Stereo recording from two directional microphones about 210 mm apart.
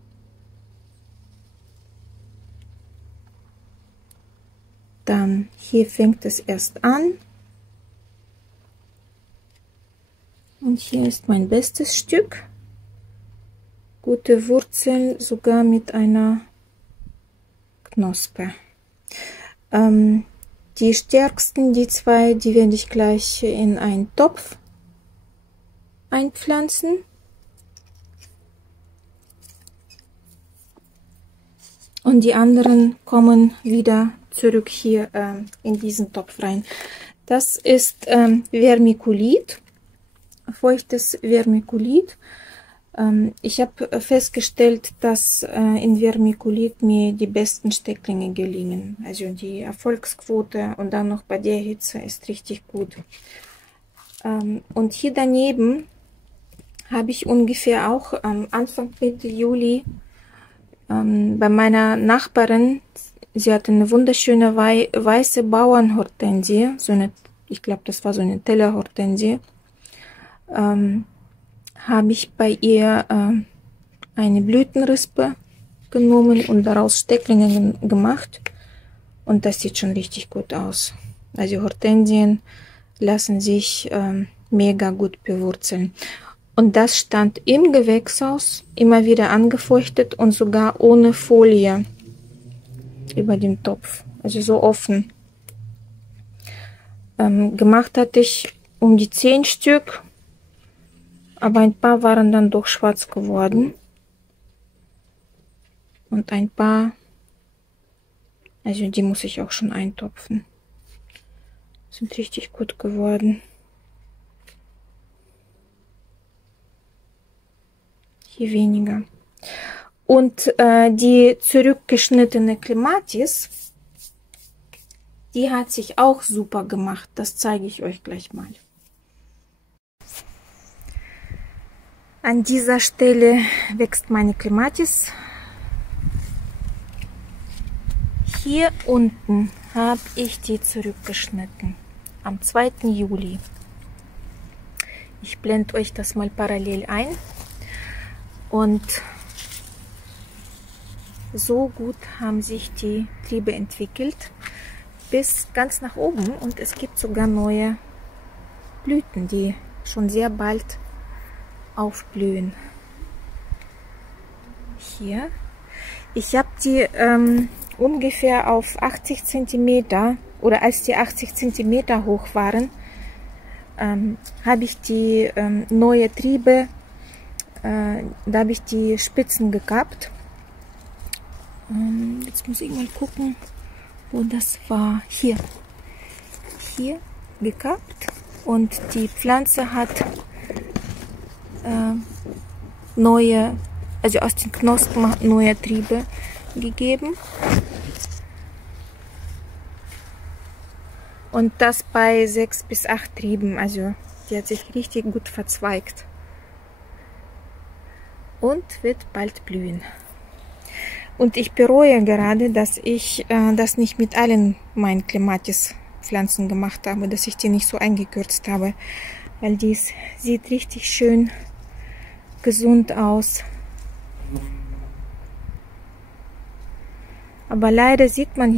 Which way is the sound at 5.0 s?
15° right (ahead or behind).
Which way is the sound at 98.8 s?
5° left (ahead or behind).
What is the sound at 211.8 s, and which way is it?
Speech, 10° right (ahead or behind).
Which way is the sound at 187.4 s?
10° right (ahead or behind).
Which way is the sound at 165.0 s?
5° right (ahead or behind).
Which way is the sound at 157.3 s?
15° right (ahead or behind).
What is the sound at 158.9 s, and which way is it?
Speech, 20° right (ahead or behind).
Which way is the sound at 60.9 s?
Centre (ahead or behind).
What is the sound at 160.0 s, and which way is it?
A woman's voice, 15° right (ahead or behind).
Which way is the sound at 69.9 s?
10° left (ahead or behind).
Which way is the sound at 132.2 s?
15° right (ahead or behind).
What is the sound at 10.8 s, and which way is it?
Speech, 20° right (ahead or behind).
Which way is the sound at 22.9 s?
15° right (ahead or behind).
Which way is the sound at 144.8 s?
15° right (ahead or behind).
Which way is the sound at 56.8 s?
5° left (ahead or behind).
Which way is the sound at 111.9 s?
5° left (ahead or behind).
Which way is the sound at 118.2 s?
5° left (ahead or behind).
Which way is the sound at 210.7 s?
10° right (ahead or behind).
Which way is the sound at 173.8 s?
10° right (ahead or behind).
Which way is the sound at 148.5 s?
10° right (ahead or behind).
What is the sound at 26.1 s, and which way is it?
Speech, 20° right (ahead or behind).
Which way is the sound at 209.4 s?
10° right (ahead or behind).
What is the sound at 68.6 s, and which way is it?
A woman's voice, 5° left (ahead or behind).